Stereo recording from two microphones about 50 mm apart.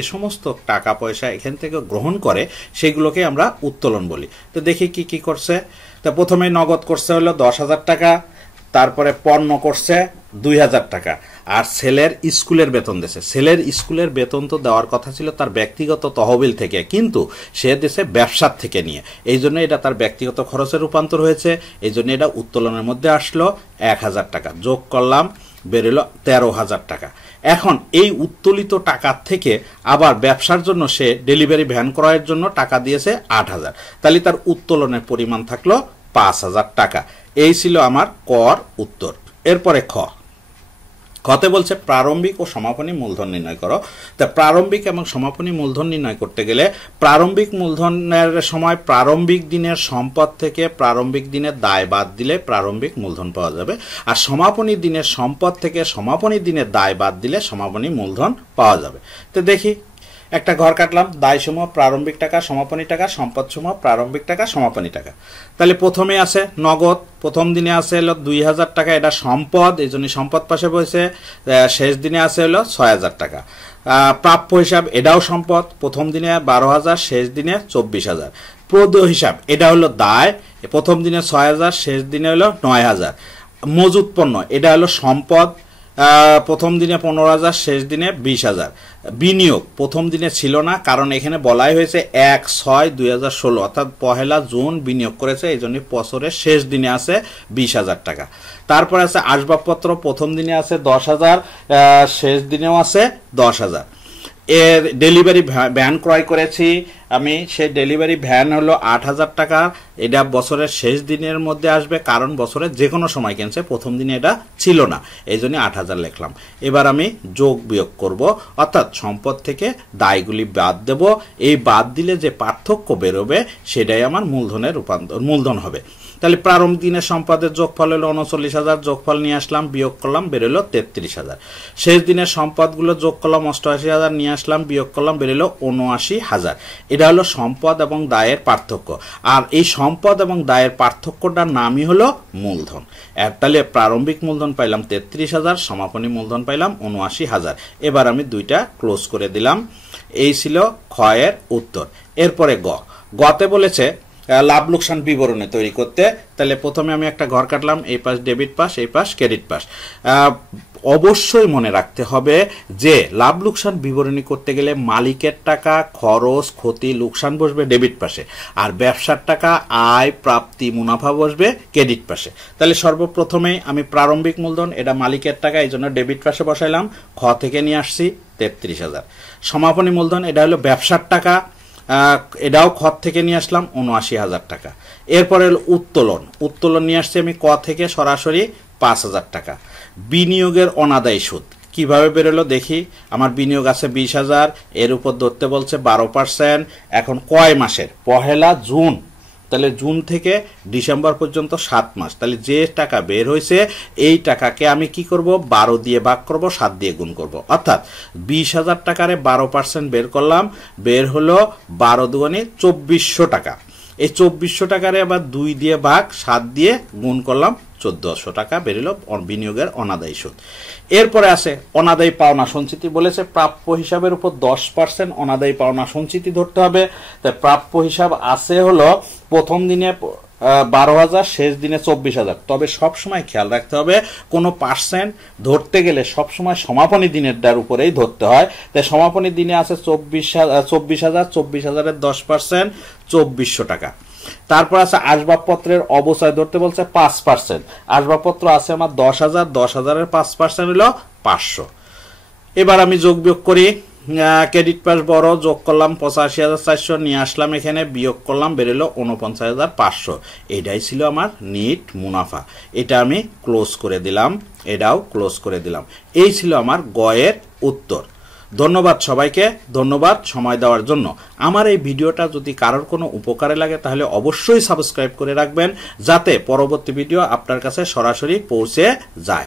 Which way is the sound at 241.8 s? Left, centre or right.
Centre.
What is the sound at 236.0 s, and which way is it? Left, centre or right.
A man's voice, right.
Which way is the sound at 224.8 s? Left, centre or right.
Centre.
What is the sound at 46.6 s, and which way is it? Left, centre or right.
A man's voice, centre.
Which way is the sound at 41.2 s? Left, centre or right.
Centre.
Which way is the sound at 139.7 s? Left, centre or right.
Centre.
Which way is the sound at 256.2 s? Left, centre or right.
Centre.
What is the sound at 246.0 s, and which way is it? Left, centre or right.
A man's voice, right.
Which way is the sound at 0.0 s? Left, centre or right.
Centre.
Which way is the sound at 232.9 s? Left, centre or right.
Centre.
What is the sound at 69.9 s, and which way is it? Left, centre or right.
Speech, centre.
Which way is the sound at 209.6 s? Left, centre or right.
Centre.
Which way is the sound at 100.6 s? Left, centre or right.
Right.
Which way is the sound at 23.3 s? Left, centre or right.
Centre.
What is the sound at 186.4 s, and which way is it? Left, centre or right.
A man's voice, centre.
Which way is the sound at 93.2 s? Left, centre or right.
Centre.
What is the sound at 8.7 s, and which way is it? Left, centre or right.
Speech, right.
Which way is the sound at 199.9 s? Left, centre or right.
Centre.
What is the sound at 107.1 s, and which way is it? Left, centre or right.
Speech, centre.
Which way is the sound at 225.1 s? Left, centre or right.
Right.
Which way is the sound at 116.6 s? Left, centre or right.
Centre.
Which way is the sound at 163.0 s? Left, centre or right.
Centre.